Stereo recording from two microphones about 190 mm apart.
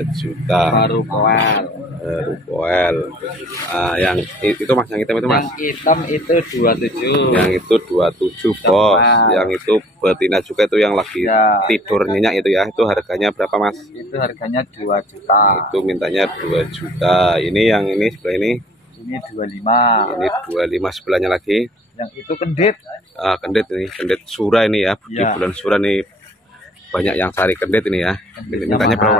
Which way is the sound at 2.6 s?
5° left (ahead or behind).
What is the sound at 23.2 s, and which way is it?
Speech, centre (ahead or behind).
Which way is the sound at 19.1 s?
35° left (ahead or behind).